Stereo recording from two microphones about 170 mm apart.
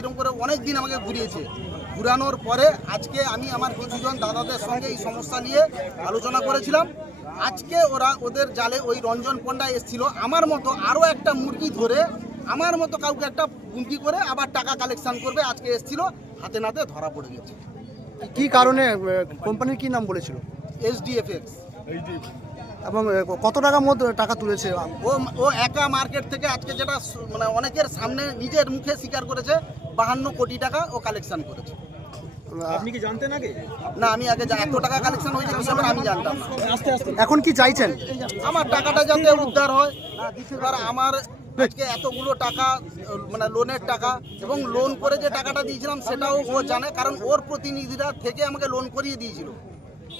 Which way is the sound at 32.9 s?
90° right.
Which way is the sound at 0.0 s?
10° right (ahead or behind).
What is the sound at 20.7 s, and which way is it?
Speech, 10° right (ahead or behind).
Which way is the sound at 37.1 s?
15° right (ahead or behind).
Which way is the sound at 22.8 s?
20° right (ahead or behind).